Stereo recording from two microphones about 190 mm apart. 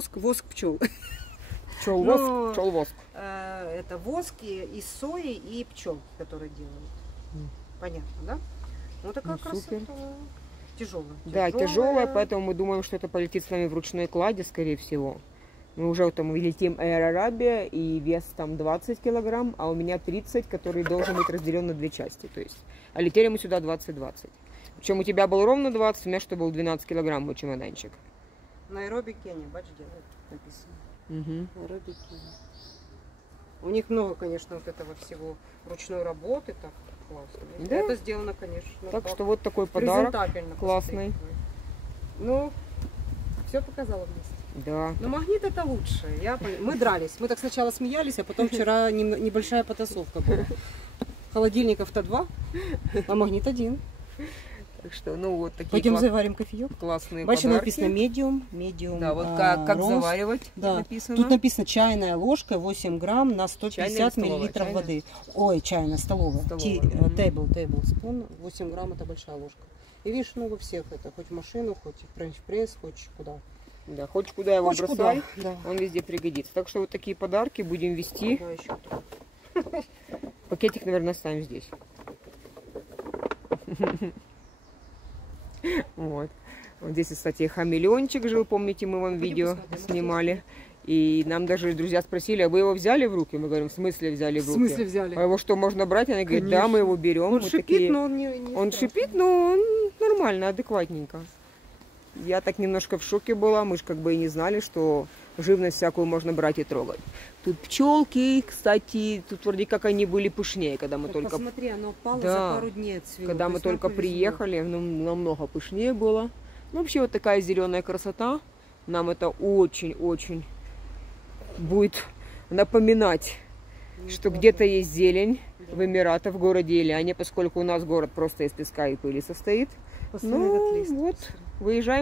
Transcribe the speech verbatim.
Воск пчел. Пчел воск, пчел воск. Э, это воски из сои и пчел, которые делают. Mm. Понятно, да? Ну такая ну, красота. Тяжелая. Да, тяжелая. тяжелая, поэтому мы думаем, что это полетит с нами в ручной кладе, скорее всего. Мы уже там летим Air Arabia, и вес там двадцать килограмм, а у меня тридцать, который должен быть разделен на две части. То есть, а летели мы сюда двадцать-двадцать. Причем у тебя был ровно двадцать, у меня что был двенадцать килограмм мой чемоданчик. Найроби, Кения, бач, делает, написано. Угу. Найроби, Кения. У них много, конечно, вот этого всего ручной работы, так классно. Да? Это сделано, конечно. Так что вот такой подарок классный. Ну, все показала вместе. Да. Но магнит это лучше. Я... Мы дрались. Мы так сначала смеялись, а потом вчера небольшая потасовка была. Холодильников-то два, а магнит один. Так что, ну вот такие. Пойдем класс... заварим кофеек. Классные Бачу, подарки. Написано медиум, медиум. Да, вот как, как заваривать да. написано. Тут написано чайная ложка восемь грамм на сто пятьдесят миллилитров чайная? воды. Ой, чайная, столовая. Тейбл, тейбл спун, восемь грамм это большая ложка. И видишь, ну во всех это, хоть в машину, хоть в френч-пресс, хоть куда. Да, хоть куда его хоть бросай, куда. Да. Он везде пригодится. Так что вот такие подарки будем вести. Да, пакетик, наверное, оставим здесь. Вот. Вот здесь, кстати, хамелеончик жил, помните, мы вам видео снимали. И нам даже друзья спросили, а вы его взяли в руки? Мы говорим, в смысле взяли в руки? В смысле взяли? А его что, можно брать? Она говорит, да, мы его берем. Он шипит, такие... но он не, не Он шипит, но он нормально, адекватненько. Я так немножко в шоке была, мы же как бы и не знали, что живность всякую можно брать и трогать. Тут пчелки, кстати, тут вроде как они были пышнее, когда мы так только... Посмотри, оно упало да, за пару дней отцвело. Когда мы только приехали, ну, намного пышнее было. Ну, вообще вот такая зеленая красота. Нам это очень-очень будет напоминать, ну, что где-то есть зелень да. в Эмиратах, в городе Эляне, поскольку у нас город просто из песка и пыли состоит. Ну, вот, выезжаем.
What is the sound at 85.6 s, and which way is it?
Speech, 10° left (ahead or behind).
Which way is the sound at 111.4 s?
45° right (ahead or behind).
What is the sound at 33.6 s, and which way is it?
Speech, 35° right (ahead or behind).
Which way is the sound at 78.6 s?
20° right (ahead or behind).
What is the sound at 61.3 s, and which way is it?
Speech, 40° right (ahead or behind).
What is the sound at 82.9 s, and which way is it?
Patter, centre (ahead or behind).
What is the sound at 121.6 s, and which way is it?
Speech, 10° left (ahead or behind).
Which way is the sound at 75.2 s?
15° right (ahead or behind).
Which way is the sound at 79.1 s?
5° left (ahead or behind).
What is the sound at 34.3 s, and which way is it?
Speech, 15° right (ahead or behind).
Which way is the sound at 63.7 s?
Centre (ahead or behind).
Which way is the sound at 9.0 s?
Centre (ahead or behind).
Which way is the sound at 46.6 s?
15° right (ahead or behind).